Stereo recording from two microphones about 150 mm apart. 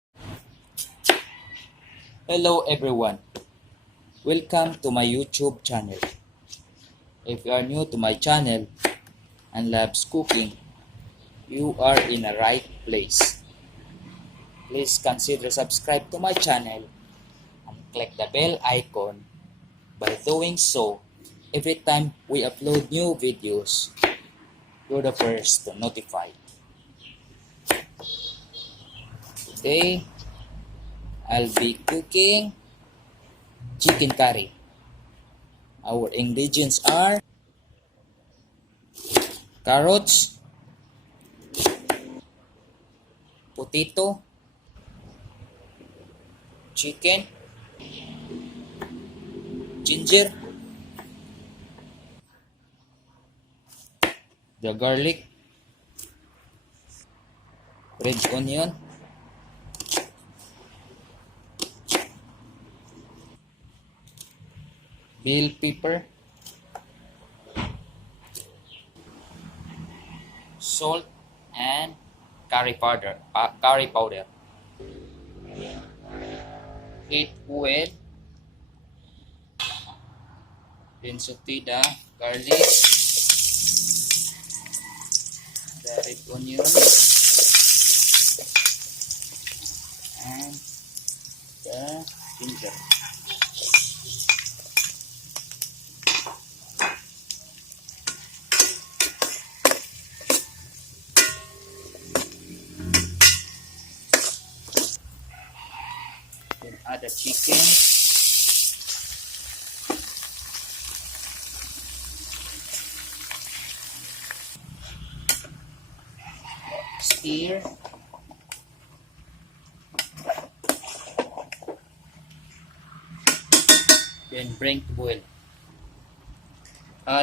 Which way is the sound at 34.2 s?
30° left (ahead or behind).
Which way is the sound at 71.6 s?
25° left (ahead or behind).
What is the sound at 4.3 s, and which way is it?
Speech, 25° left (ahead or behind).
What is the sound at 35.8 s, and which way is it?
Speech, 25° left (ahead or behind).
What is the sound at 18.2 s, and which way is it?
Speech, 25° left (ahead or behind).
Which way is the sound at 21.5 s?
20° left (ahead or behind).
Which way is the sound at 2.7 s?
20° left (ahead or behind).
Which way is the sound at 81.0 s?
75° left (ahead or behind).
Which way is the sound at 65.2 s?
25° left (ahead or behind).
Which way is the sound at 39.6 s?
25° left (ahead or behind).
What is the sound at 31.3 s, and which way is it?
Speech, 25° left (ahead or behind).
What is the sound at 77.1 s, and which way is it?
Speech, 50° left (ahead or behind).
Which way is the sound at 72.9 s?
25° left (ahead or behind).